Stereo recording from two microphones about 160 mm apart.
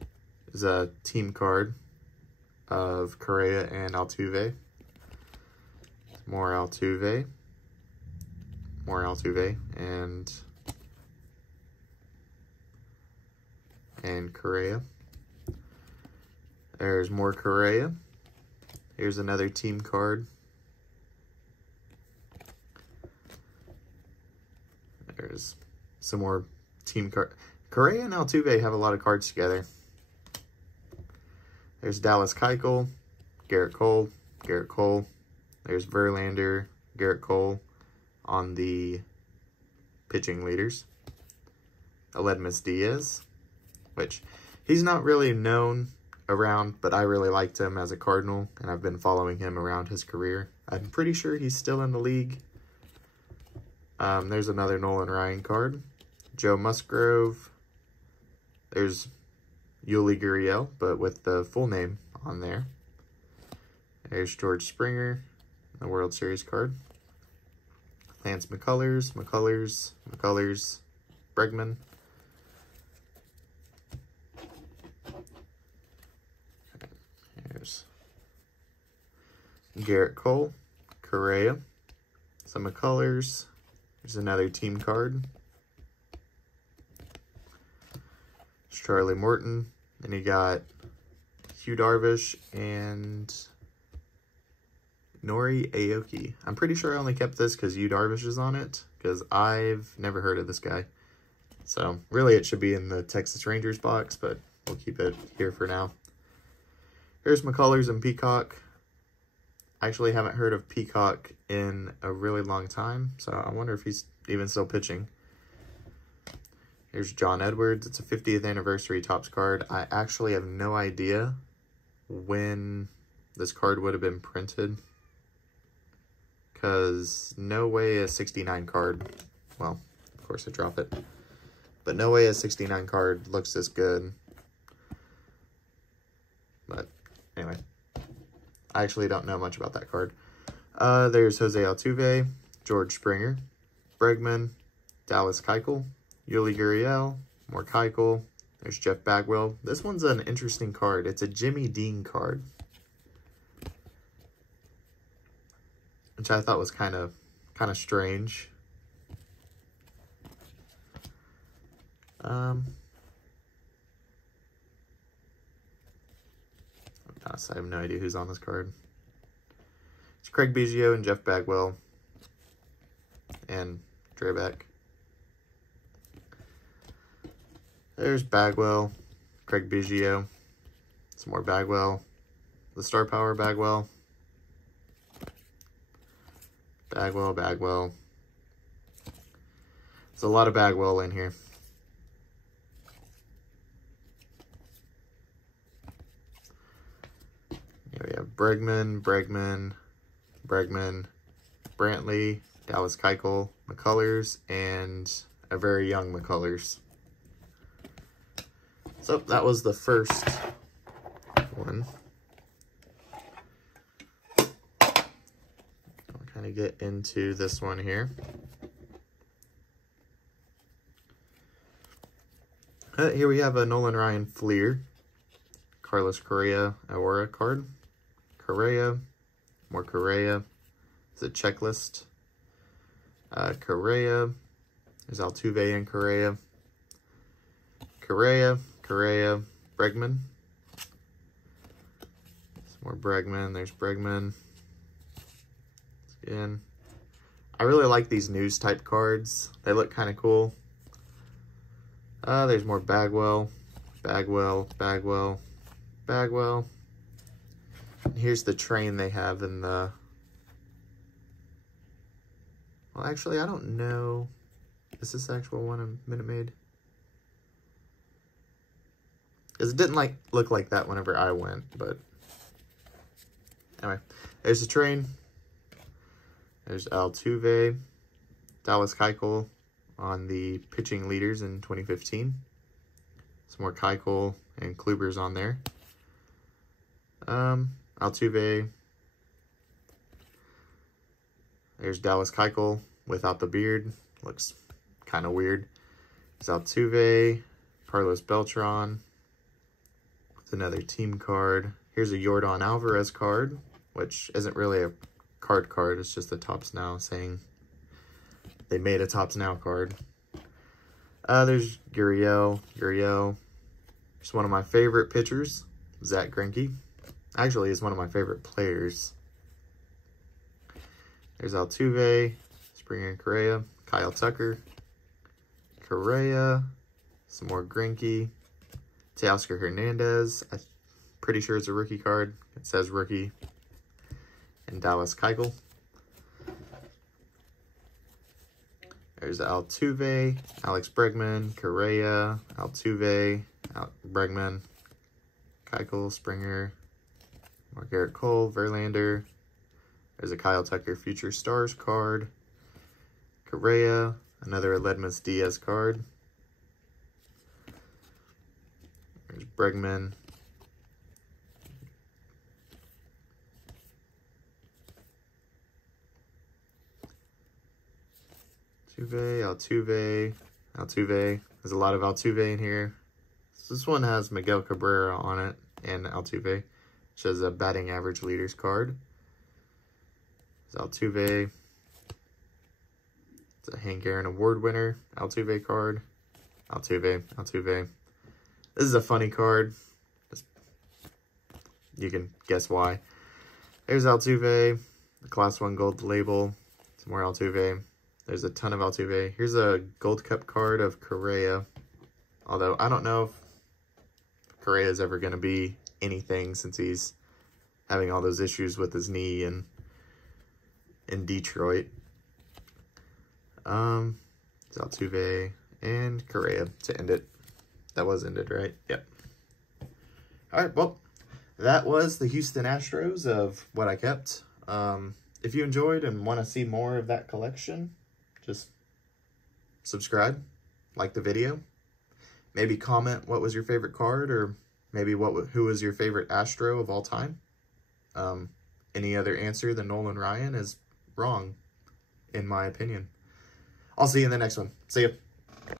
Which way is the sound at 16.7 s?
15° right (ahead or behind).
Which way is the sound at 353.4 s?
10° right (ahead or behind).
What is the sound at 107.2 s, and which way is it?
Speech, 10° right (ahead or behind).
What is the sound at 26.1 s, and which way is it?
Speech, 10° right (ahead or behind).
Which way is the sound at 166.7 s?
Centre (ahead or behind).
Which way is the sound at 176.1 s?
5° right (ahead or behind).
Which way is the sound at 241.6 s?
Centre (ahead or behind).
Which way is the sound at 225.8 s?
10° right (ahead or behind).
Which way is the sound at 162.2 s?
15° right (ahead or behind).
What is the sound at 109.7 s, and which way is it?
Speech, 10° right (ahead or behind).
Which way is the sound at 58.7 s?
10° right (ahead or behind).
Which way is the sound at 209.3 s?
20° right (ahead or behind).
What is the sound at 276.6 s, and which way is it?
Speech, 10° right (ahead or behind).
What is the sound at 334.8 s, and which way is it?
Speech, 10° right (ahead or behind).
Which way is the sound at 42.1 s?
10° right (ahead or behind).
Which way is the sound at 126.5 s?
10° right (ahead or behind).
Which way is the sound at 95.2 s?
20° right (ahead or behind).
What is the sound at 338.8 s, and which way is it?
Speech, 10° right (ahead or behind).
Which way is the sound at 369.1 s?
15° right (ahead or behind).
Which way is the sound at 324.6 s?
5° right (ahead or behind).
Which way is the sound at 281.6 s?
15° right (ahead or behind).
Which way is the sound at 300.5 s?
10° right (ahead or behind).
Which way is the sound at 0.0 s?
10° right (ahead or behind).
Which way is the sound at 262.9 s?
15° right (ahead or behind).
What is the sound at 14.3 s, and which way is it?
Speech, 15° right (ahead or behind).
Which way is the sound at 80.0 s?
15° right (ahead or behind).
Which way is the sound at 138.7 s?
15° right (ahead or behind).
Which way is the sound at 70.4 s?
10° right (ahead or behind).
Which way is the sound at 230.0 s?
15° right (ahead or behind).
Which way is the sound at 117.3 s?
15° right (ahead or behind).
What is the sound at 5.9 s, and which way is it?
Speech, 5° right (ahead or behind).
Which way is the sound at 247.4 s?
10° right (ahead or behind).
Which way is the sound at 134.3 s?
10° right (ahead or behind).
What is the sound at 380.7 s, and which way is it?
Speech, 10° right (ahead or behind).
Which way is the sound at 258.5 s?
15° right (ahead or behind).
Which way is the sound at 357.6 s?
Centre (ahead or behind).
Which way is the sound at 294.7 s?
10° right (ahead or behind).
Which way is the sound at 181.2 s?
10° right (ahead or behind).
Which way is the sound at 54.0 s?
10° right (ahead or behind).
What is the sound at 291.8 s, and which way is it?
Speech, 10° right (ahead or behind).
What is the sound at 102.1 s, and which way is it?
Speech, 5° right (ahead or behind).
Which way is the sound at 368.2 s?
Centre (ahead or behind).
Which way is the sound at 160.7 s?
20° left (ahead or behind).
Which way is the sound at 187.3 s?
10° right (ahead or behind).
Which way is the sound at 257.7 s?
Centre (ahead or behind).